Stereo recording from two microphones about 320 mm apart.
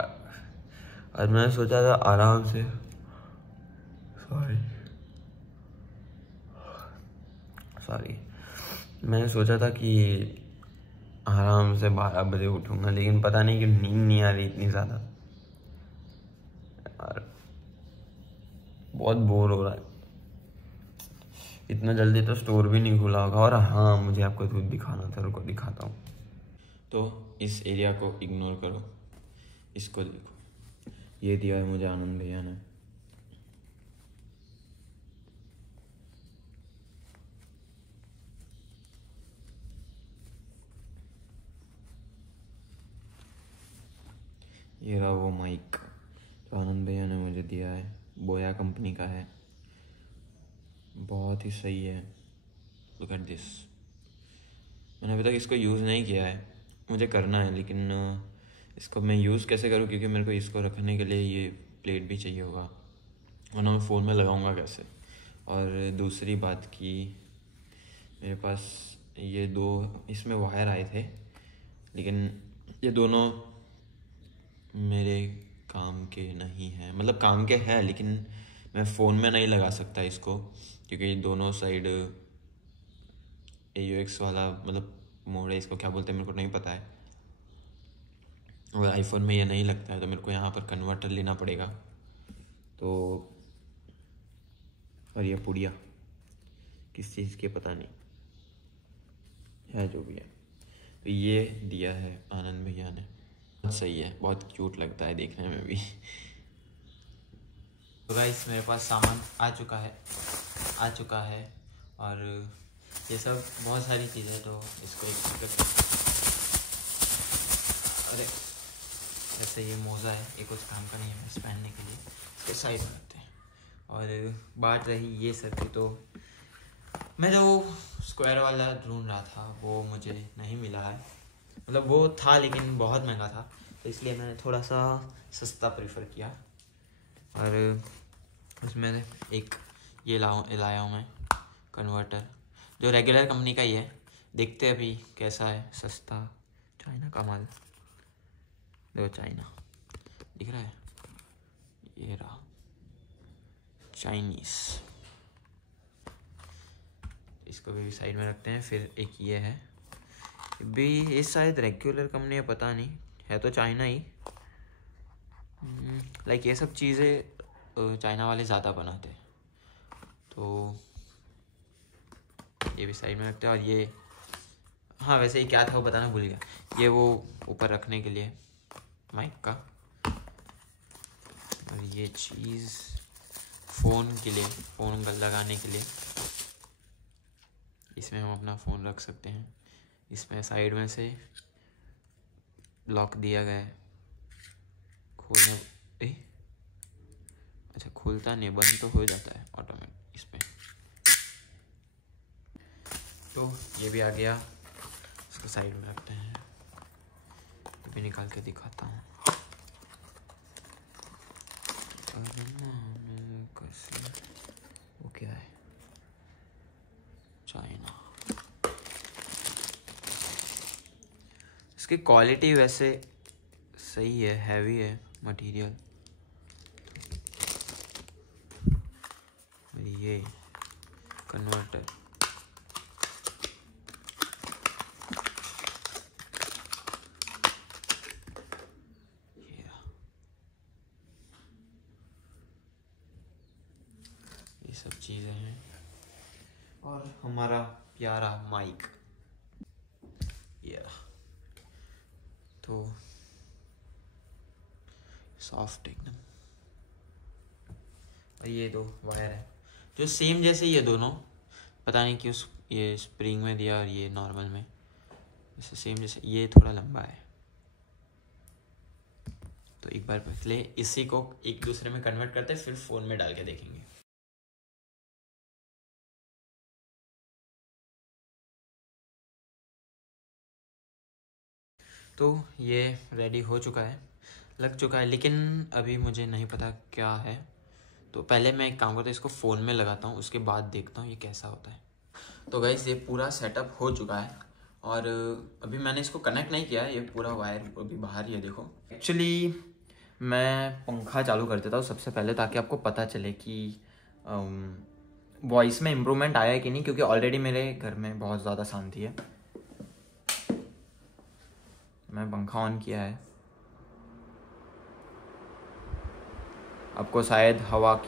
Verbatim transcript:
और मैंने सोचा था आराम से, सॉरी सॉरी मैंने सोचा था कि आराम से बारह बजे उठूँगा, लेकिन पता नहीं कि नींद नहीं आ रही इतनी ज़्यादा और बहुत बोर हो रहा है। इतना जल्दी तो स्टोर भी नहीं खुला होगा। और हाँ, मुझे आपको दूध दिखाना था, रुको दिखाता हूँ। तो इस एरिया को इग्नोर करो, इसको देखो, ये दिया है मुझे आनंद भैया ने। ये रहा वो माइक जो आनंद भैया ने मुझे दिया है, बोया कंपनी का है, बहुत ही सही है। Look at this. मैंने अभी तक इसको यूज़ नहीं किया है, मुझे करना है, लेकिन इसको मैं यूज़ कैसे करूँ, क्योंकि मेरे को इसको रखने के लिए ये प्लेट भी चाहिए होगा, वरना मैं फ़ोन में लगाऊंगा कैसे। और दूसरी बात कि मेरे पास ये दो इसमें वायर आए थे, लेकिन ये दोनों मेरे काम के नहीं हैं, मतलब काम के हैं लेकिन मैं फ़ोन में नहीं लगा सकता इसको, क्योंकि दोनों साइड ए यू एक्स वाला मतलब मोड है, इसको क्या बोलते हैं मेरे को नहीं पता है, और आईफोन में ये नहीं लगता है, तो मेरे को यहाँ पर कन्वर्टर लेना पड़ेगा। तो और ये पुड़िया किस चीज़ के पता नहीं है, जो भी है, तो ये दिया है आनंद भैया ने, बहुत सही है, बहुत क्यूट लगता है देखने में भी। तो गाइस मेरे पास सामान आ चुका है आ चुका है और ये सब बहुत सारी चीज़ें, तो इसको एक अरे जैसे ये मोज़ा है, ये कुछ काम का नहीं है, बस पहनने के लिए, इसके साइड में रखते हैं। और बात रही ये सब की, तो मैं जो स्क्वायर वाला ढूंढ रहा था वो मुझे नहीं मिला है, मतलब वो था लेकिन बहुत महंगा था, तो इसलिए मैंने थोड़ा सा सस्ता प्रेफर किया। और उसमें एक ये लाऊं लाया हूँ मैं कन्वर्टर, जो रेगुलर कंपनी का ही है, देखते हैं अभी कैसा है, सस्ता, चाइना का माल, देखो चाइना दिख रहा है, ये रहा चाइनीज़। इसको भी साइड में रखते हैं। फिर एक ये है भी, ये शायद रेगुलर कंपनी है, पता नहीं, है तो चाइना ही, लाइक ये सब चीज़ें चाइना वाले ज़्यादा बनाते हैं। तो ये भी साइड में रखते हैं। और ये हाँ वैसे ही क्या था वो बताना भूल गया, ये वो ऊपर रखने के लिए माइक का, और ये चीज़ फ़ोन के लिए, फ़ोन लगाने के लिए, इसमें हम अपना फ़ोन रख सकते हैं। इसमें साइड में से लॉक दिया गया है, खोलने ए? अच्छा खुलता नहीं, बंद तो हो जाता है ऑटोमेटिक इसमें। तो ये भी आ गया, इसको साइड में रखते हैं। तो भी निकाल के दिखाता हूँ। वो क्या है, चाइना। इसकी क्वालिटी वैसे सही है, हैवी है मटेरियल। ये कन्वर्टर, ये सब चीज़ें हैं। और हमारा प्यारा माइक, या तो सॉफ्ट एकदम। और ये दो वायर है जो सेम जैसे ये दोनों, पता नहीं क्यों ये स्प्रिंग में दिया और ये नॉर्मल में, जैसे सेम जैसे, ये थोड़ा लंबा है। तो एक बार पहले इसी को एक दूसरे में कन्वर्ट करते हैं, फिर फ़ोन में डाल के देखेंगे। तो ये रेडी हो चुका है, लग चुका है, लेकिन अभी मुझे नहीं पता क्या है। तो पहले मैं एक काम करता हूँ, इसको फ़ोन में लगाता हूँ, उसके बाद देखता हूँ ये कैसा होता है। तो गाइस ये पूरा सेटअप हो चुका है और अभी मैंने इसको कनेक्ट नहीं किया, ये पूरा वायर अभी बाहर ही है, देखो। एक्चुअली मैं पंखा चालू कर देता हूँ सबसे पहले, ताकि आपको पता चले कि वॉइस में इम्प्रूवमेंट आया है कि नहीं, क्योंकि ऑलरेडी मेरे घर में बहुत ज़्यादा शांति है। मैं पंखा ऑन किया है, आपको शायद हवा की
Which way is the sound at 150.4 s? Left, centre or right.
Centre.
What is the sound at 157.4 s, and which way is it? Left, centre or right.
Speech, left.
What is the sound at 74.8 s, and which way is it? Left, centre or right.
Speech, right.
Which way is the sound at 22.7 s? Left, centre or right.
Centre.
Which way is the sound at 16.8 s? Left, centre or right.
Centre.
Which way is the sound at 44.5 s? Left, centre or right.
Right.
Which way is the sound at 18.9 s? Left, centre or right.
Centre.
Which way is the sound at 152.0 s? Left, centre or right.
Centre.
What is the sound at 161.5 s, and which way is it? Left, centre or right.
Speech, left.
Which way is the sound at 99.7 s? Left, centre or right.
Right.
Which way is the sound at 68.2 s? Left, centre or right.
Right.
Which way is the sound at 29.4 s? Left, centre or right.
Right.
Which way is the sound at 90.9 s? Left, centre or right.
Right.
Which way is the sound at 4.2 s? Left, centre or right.
Centre.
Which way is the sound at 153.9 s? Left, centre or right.
Centre.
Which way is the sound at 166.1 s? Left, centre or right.
Left.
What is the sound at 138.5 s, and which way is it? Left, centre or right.
Speech, left.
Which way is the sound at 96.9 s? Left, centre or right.
Right.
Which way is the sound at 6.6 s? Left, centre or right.
Centre.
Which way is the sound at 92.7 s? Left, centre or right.
Right.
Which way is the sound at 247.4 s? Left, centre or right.
Left.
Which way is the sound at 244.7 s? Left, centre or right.
Left.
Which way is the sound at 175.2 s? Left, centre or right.
Left.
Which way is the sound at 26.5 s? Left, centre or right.
Right.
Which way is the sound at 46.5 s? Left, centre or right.
Right.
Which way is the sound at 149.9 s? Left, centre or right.
Centre.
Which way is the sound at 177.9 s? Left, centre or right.
Left.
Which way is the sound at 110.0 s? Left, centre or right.
Centre.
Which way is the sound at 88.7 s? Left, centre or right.
Right.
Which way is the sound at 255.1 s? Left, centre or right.
Left.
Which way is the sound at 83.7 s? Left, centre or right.
Right.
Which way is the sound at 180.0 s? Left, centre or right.
Centre.